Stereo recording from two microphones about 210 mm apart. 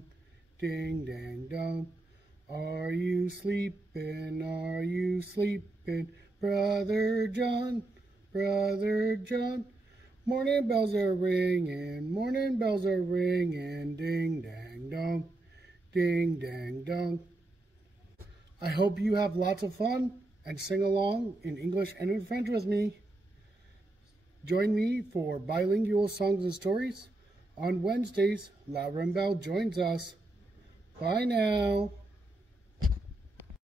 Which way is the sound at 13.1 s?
50° right (ahead or behind).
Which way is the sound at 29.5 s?
Centre (ahead or behind).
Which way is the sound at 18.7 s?
50° right (ahead or behind).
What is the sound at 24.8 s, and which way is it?
Speech, 50° right (ahead or behind).